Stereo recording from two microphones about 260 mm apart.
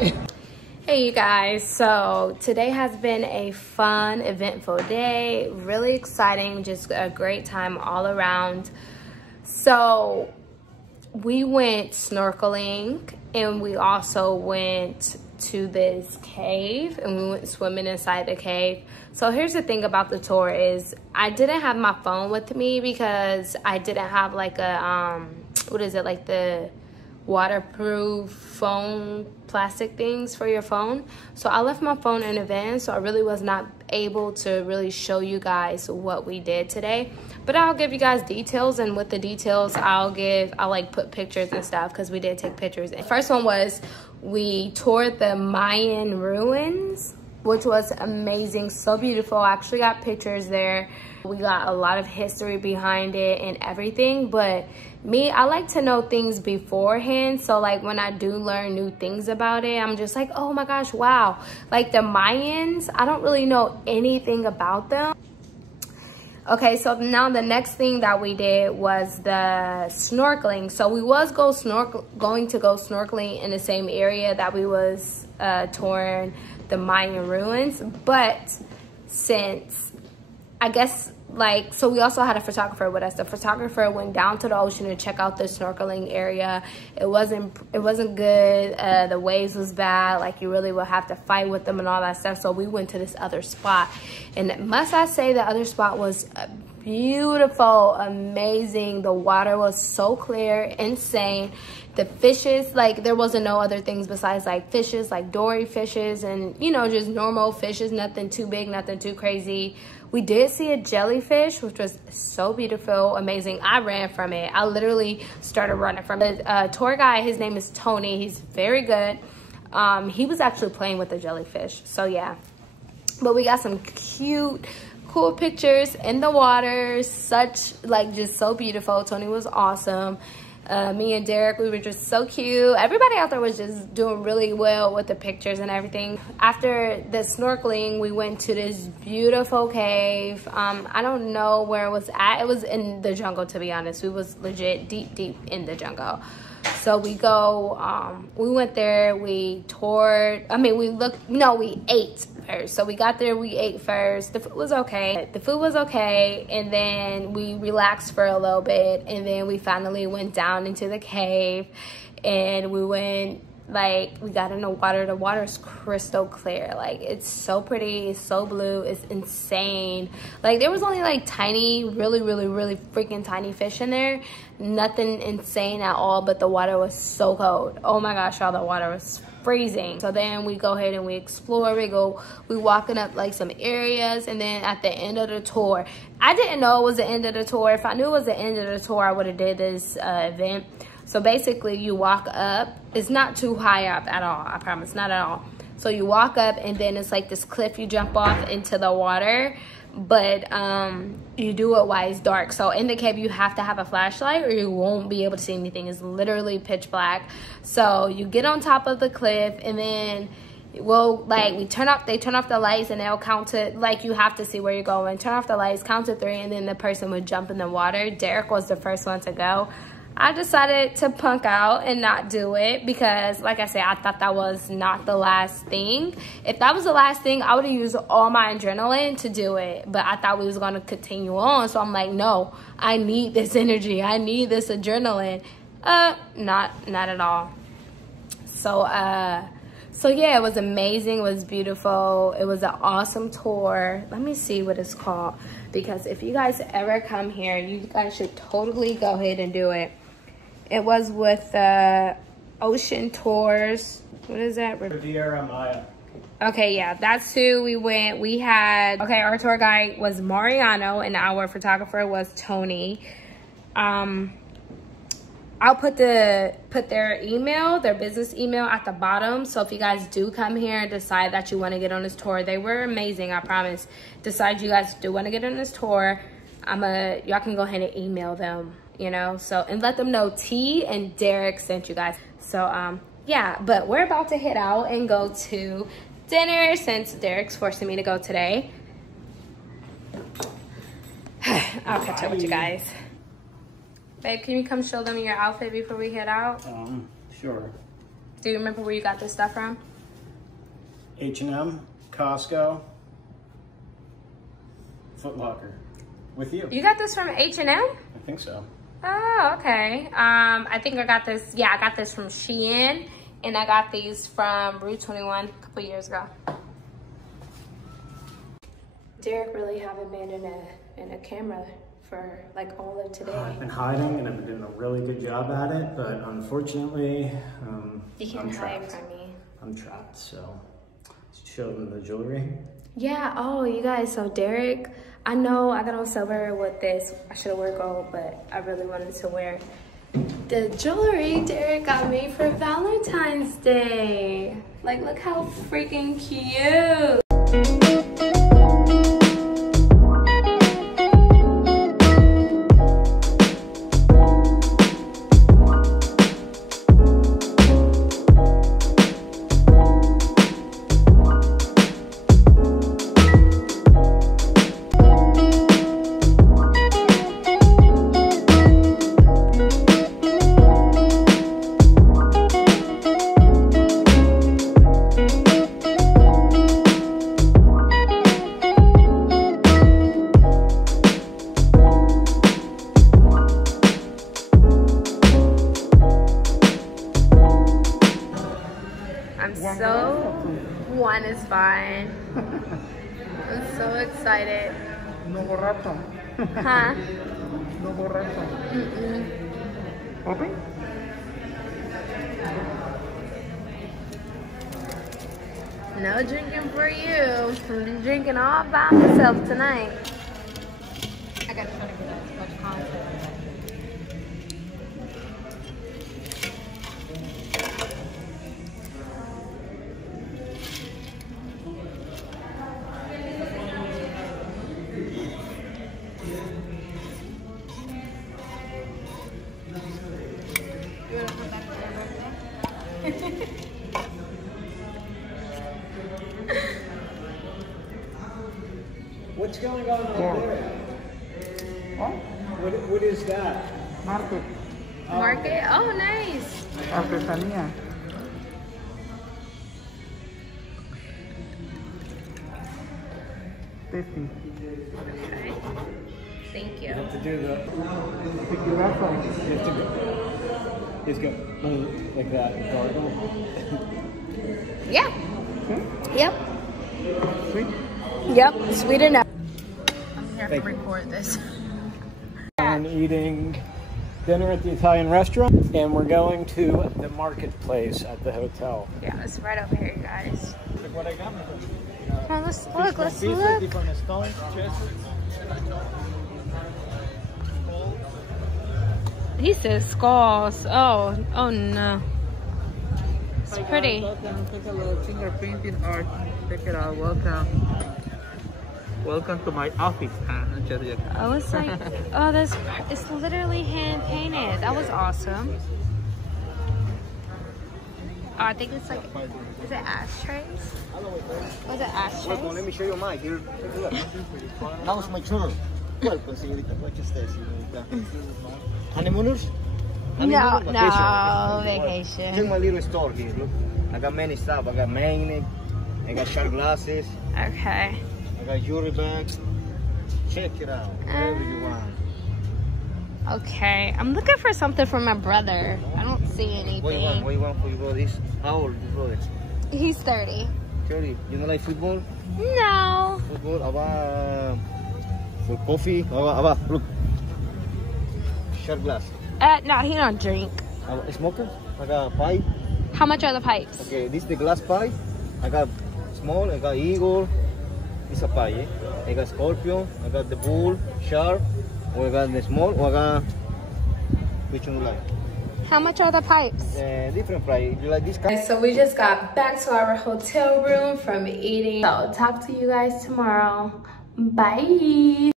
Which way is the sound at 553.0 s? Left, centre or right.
Centre.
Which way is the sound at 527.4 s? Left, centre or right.
Centre.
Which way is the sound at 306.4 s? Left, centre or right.
Right.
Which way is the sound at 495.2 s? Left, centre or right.
Centre.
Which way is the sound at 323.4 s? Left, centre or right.
Centre.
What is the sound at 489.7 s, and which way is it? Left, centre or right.
A woman's voice, centre.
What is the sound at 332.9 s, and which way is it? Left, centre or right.
A woman's voice, centre.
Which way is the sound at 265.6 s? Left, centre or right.
Centre.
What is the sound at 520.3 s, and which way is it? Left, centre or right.
Speech, centre.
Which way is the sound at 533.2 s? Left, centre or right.
Centre.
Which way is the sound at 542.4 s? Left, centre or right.
Centre.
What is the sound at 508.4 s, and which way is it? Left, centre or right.
Speech, centre.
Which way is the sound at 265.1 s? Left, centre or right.
Centre.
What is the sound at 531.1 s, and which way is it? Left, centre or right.
A woman's voice, centre.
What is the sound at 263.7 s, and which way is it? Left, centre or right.
Speech, centre.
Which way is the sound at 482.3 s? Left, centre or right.
Centre.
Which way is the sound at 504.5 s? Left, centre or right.
Centre.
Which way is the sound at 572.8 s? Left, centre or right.
Centre.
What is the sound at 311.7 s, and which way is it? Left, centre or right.
A woman's voice, centre.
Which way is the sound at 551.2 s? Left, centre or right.
Left.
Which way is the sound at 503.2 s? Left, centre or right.
Centre.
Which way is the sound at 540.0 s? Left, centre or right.
Centre.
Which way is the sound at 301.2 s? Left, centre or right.
Right.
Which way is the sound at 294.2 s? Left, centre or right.
Centre.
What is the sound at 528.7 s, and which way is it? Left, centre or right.
Speech, right.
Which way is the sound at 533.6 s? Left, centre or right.
Centre.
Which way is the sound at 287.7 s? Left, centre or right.
Centre.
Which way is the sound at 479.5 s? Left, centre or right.
Centre.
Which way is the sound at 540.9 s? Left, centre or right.
Right.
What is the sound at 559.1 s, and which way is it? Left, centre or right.
Speech, centre.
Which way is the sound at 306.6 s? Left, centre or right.
Centre.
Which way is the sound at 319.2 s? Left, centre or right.
Centre.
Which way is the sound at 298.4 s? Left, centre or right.
Centre.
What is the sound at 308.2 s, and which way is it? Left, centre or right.
Speech, right.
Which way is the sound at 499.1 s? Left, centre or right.
Centre.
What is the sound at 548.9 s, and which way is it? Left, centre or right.
A man's voice, centre.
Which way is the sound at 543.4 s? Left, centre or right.
Right.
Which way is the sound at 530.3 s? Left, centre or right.
Right.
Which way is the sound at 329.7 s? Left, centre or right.
Centre.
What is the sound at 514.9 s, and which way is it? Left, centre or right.
A man's voice, centre.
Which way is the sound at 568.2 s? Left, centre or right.
Centre.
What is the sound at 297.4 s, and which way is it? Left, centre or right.
Speech, right.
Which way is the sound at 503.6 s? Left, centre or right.
Right.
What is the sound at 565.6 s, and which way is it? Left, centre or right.
A woman's voice, right.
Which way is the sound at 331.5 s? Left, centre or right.
Centre.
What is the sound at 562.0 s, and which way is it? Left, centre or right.
A woman's voice, centre.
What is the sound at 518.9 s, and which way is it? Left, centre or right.
A man's voice, right.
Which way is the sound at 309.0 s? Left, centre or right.
Centre.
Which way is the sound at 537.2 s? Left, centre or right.
Right.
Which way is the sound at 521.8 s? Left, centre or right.
Right.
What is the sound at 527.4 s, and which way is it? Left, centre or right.
Music, centre.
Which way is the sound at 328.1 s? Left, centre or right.
Centre.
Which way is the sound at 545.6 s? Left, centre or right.
Right.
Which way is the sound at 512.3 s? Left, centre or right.
Centre.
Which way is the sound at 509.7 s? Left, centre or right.
Centre.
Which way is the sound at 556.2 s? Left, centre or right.
Centre.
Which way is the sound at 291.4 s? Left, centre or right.
Centre.